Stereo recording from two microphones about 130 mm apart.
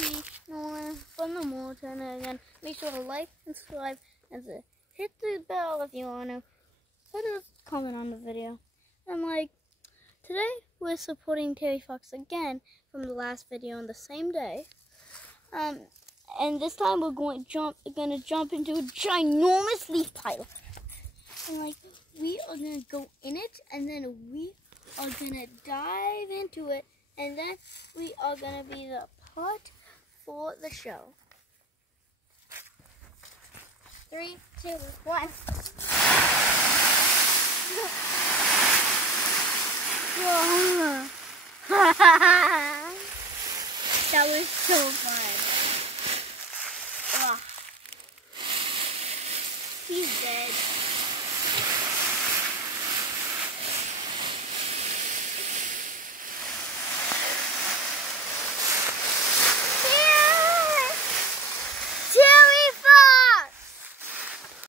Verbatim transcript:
me no one from the Mole channel again. Make sure to like and subscribe and to hit the bell if you want to. Put a comment on the video. And like, today we're supporting Terry Fox again from the last video on the same day. Um, and this time we're going to jump, gonna jump into a ginormous leaf pile. And like, we are gonna go in it, and then we are gonna dive into it, and then we are gonna be the part for the show. Three, two, one. That was so fun. Ugh. He's dead.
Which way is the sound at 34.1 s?
35° left (ahead or behind).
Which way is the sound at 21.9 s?
40° left (ahead or behind).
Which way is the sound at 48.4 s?
45° right (ahead or behind).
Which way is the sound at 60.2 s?
15° right (ahead or behind).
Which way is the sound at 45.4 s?
50° right (ahead or behind).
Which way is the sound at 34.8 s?
25° left (ahead or behind).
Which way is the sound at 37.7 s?
5° left (ahead or behind).